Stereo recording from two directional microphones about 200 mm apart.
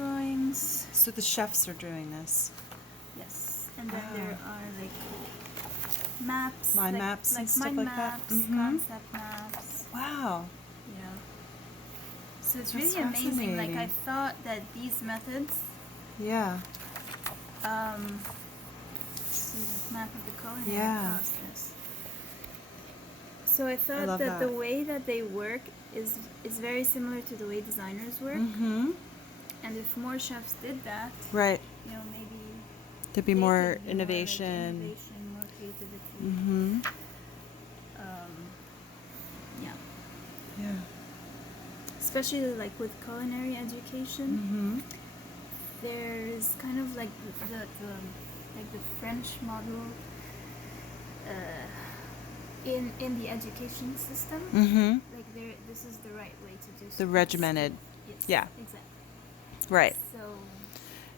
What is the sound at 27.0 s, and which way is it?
A woman's voice, 5° right (ahead or behind).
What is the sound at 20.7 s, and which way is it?
Speech, 10° left (ahead or behind).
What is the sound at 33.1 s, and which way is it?
Speech, 45° left (ahead or behind).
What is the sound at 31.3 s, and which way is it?
A woman's voice, 20° left (ahead or behind).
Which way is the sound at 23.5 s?
5° right (ahead or behind).